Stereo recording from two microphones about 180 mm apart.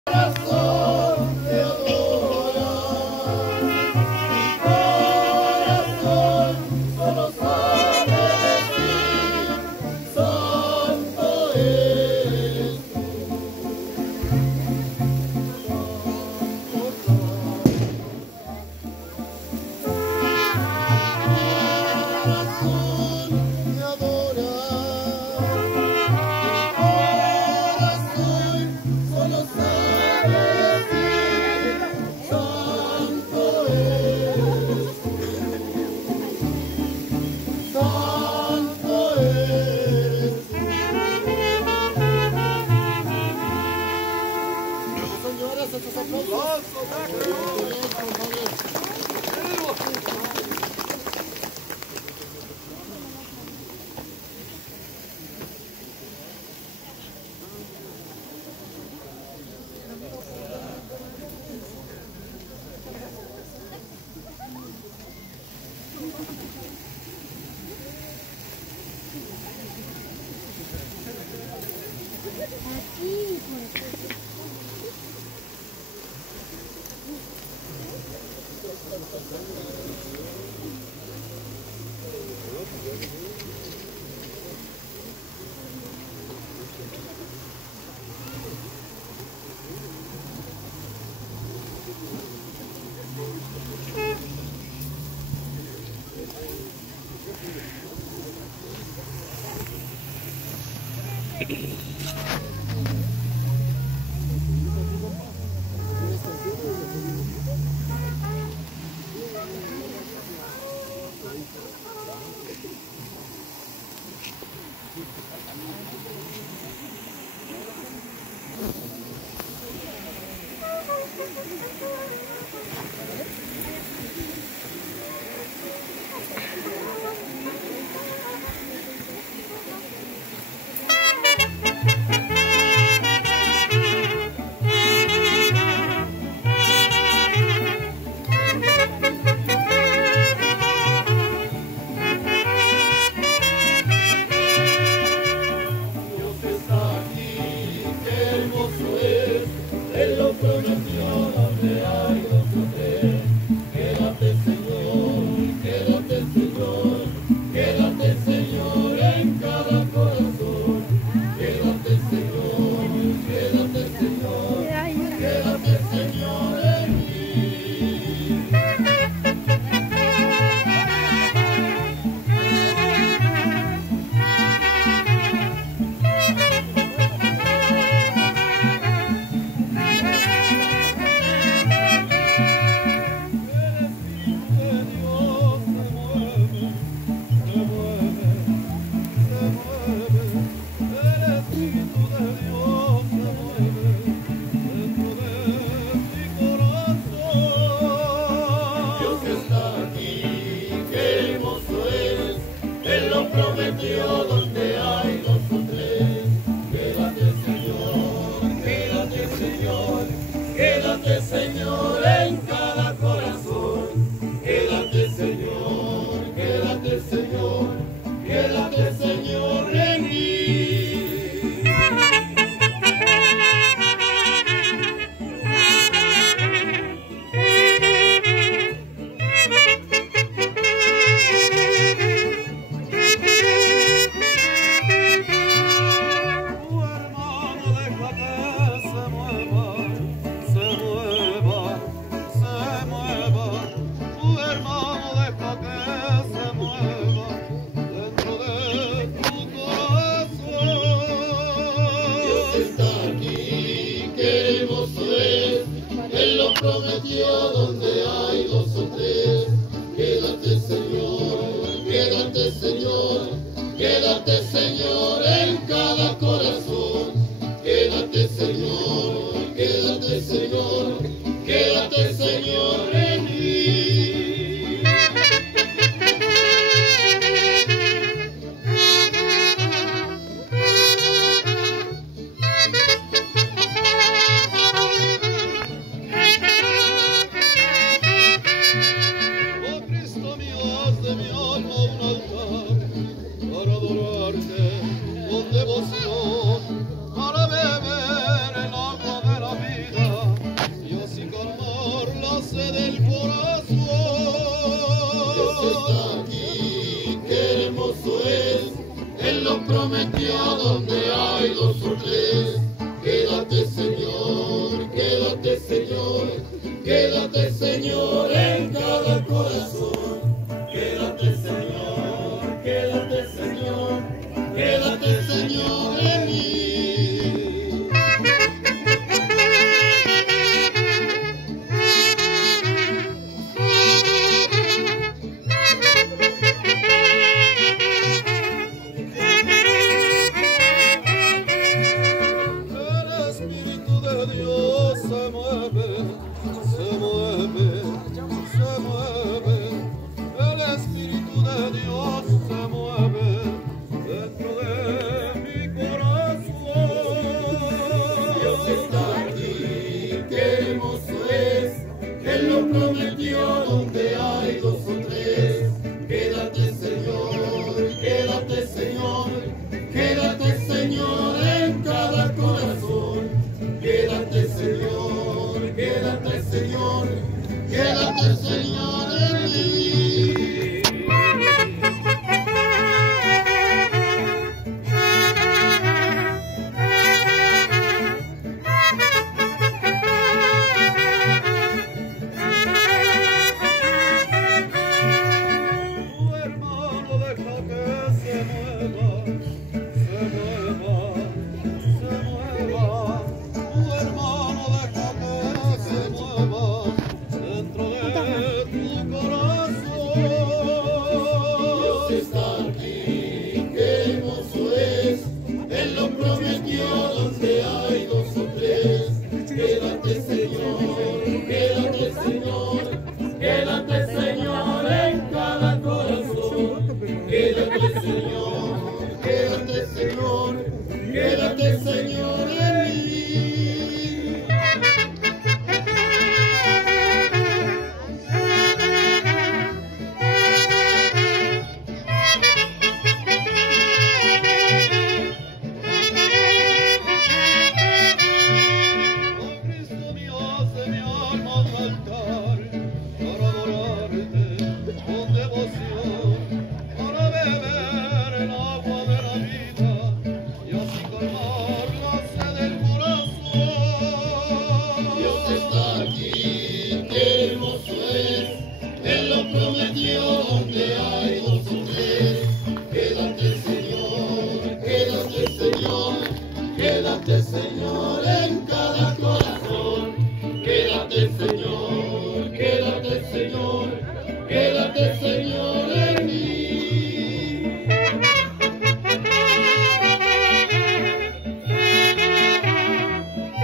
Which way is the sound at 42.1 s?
35° left (ahead or behind).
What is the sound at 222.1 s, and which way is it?
Music, 65° left (ahead or behind).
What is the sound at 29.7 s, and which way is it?
Music, 75° left (ahead or behind).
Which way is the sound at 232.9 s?
45° left (ahead or behind).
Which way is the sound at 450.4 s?
55° right (ahead or behind).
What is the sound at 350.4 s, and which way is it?
Music, 30° left (ahead or behind).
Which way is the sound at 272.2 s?
45° left (ahead or behind).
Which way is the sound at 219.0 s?
40° left (ahead or behind).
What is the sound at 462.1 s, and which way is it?
Music, 60° right (ahead or behind).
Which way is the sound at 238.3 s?
35° right (ahead or behind).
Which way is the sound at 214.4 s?
40° left (ahead or behind).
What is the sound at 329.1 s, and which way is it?
Music, 55° left (ahead or behind).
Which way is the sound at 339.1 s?
80° left.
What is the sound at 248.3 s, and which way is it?
Music, 35° left (ahead or behind).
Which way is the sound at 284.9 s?
50° right (ahead or behind).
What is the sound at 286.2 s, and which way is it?
Music, 85° left.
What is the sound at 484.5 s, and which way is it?
Music, 45° right (ahead or behind).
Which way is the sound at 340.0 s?
55° left (ahead or behind).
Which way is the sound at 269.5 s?
50° left (ahead or behind).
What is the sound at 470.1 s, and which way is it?
Music, 45° right (ahead or behind).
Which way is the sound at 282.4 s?
70° left (ahead or behind).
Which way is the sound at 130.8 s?
25° left (ahead or behind).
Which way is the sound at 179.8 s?
50° left (ahead or behind).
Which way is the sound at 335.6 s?
70° left (ahead or behind).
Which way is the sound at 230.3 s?
60° left (ahead or behind).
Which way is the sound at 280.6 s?
90° left.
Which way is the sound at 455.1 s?
55° right (ahead or behind).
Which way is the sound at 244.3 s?
Centre (ahead or behind).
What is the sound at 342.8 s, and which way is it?
Music, 25° left (ahead or behind).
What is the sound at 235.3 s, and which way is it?
Music, 30° left (ahead or behind).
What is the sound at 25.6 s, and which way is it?
Music, 35° left (ahead or behind).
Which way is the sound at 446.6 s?
45° right (ahead or behind).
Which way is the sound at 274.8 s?
70° left (ahead or behind).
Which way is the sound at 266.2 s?
40° left (ahead or behind).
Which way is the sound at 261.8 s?
50° left (ahead or behind).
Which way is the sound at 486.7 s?
45° right (ahead or behind).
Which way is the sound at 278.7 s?
70° left (ahead or behind).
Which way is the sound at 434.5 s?
55° right (ahead or behind).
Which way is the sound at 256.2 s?
30° left (ahead or behind).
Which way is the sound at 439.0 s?
55° right (ahead or behind).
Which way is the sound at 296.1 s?
25° left (ahead or behind).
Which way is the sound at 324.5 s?
30° left (ahead or behind).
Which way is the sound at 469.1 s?
45° right (ahead or behind).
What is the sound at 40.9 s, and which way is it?
Music, 50° left (ahead or behind).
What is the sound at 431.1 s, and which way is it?
Music, 90° right.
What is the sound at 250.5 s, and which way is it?
Music, 75° left (ahead or behind).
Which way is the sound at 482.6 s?
40° right (ahead or behind).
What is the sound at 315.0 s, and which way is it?
Music, 45° left (ahead or behind).